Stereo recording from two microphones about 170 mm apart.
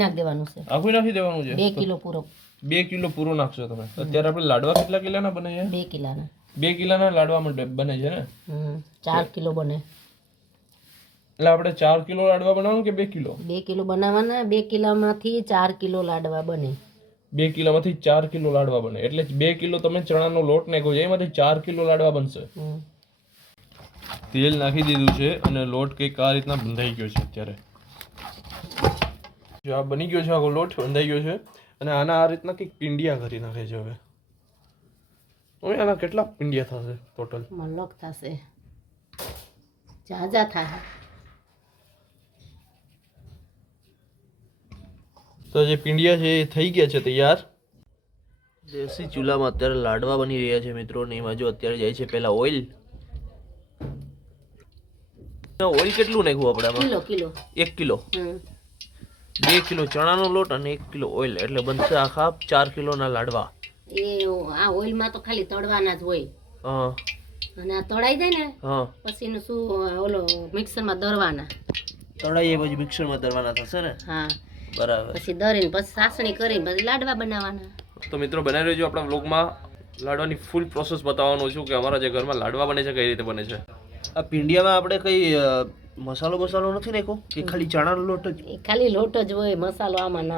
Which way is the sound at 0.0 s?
35° right (ahead or behind).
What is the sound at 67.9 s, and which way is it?
Speech, 65° right (ahead or behind).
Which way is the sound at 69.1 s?
50° right (ahead or behind).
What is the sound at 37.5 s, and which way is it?
Speech, 50° right (ahead or behind).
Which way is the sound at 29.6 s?
15° left (ahead or behind).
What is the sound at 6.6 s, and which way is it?
A man's voice, 30° left (ahead or behind).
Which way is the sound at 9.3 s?
25° right (ahead or behind).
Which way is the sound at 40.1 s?
55° right (ahead or behind).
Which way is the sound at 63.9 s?
55° right (ahead or behind).